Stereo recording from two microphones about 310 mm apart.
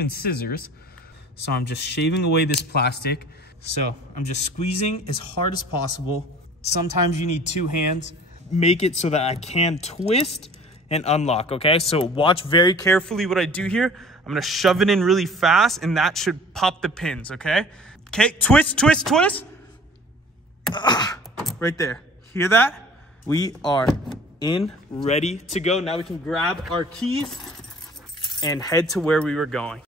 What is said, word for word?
and scissors. So I'm just shaving away this plastic. So I'm just squeezing as hard as possible. Sometimes you need two hands. Make it so that I can twist and unlock, okay? So watch very carefully what I do here. I'm gonna shove it in really fast and that should pop the pins, okay? Okay, twist, twist, twist. Ugh, right there, hear that? We are in, ready to go. Now we can grab our keys and head to where we were going.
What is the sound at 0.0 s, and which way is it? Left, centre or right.
Speech, left.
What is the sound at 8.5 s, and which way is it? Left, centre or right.
Speech, left.